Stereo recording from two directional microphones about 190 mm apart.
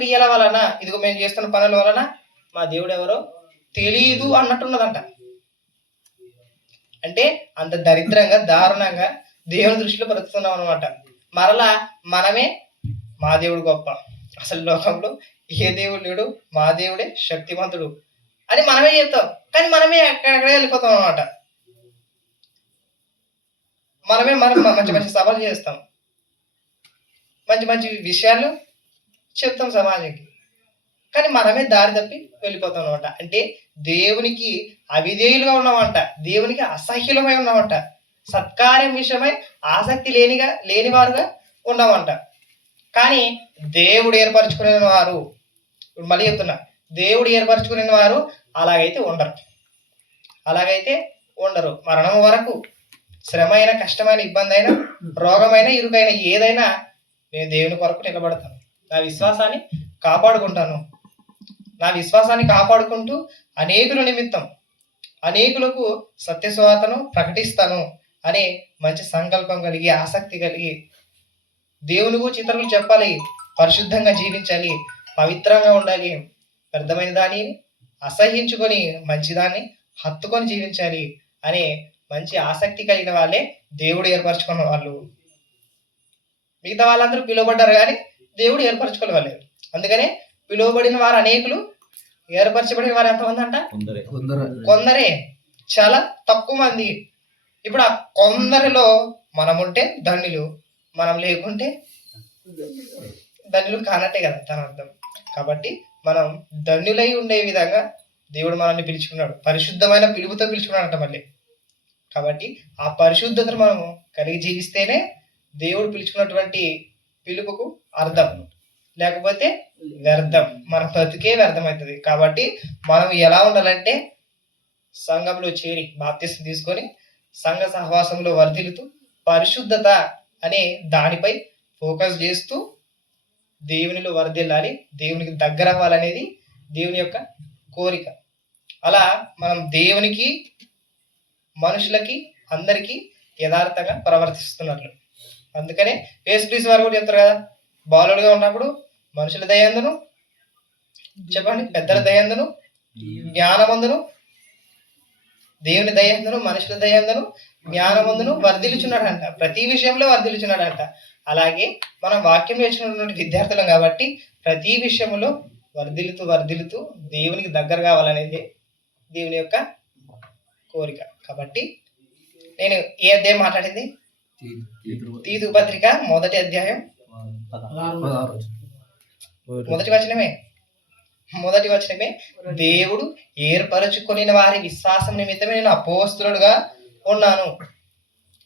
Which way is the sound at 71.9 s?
45° left (ahead or behind).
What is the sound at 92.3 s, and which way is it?
Speech, 45° left (ahead or behind).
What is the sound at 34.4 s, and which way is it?
Speech, 45° left (ahead or behind).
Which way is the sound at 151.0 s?
45° left (ahead or behind).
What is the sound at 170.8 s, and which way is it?
Speech, 45° left (ahead or behind).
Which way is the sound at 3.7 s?
45° left (ahead or behind).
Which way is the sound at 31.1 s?
40° left (ahead or behind).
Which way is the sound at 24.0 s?
45° left (ahead or behind).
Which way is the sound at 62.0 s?
45° left (ahead or behind).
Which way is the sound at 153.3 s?
40° left (ahead or behind).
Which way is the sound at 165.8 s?
45° left (ahead or behind).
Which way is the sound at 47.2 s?
45° left (ahead or behind).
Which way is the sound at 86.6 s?
45° left (ahead or behind).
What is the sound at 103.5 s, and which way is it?
A man's voice, 45° left (ahead or behind).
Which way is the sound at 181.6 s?
45° left (ahead or behind).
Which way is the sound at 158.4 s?
45° left (ahead or behind).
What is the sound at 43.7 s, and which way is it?
Speech, 45° left (ahead or behind).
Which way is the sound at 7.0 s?
45° left (ahead or behind).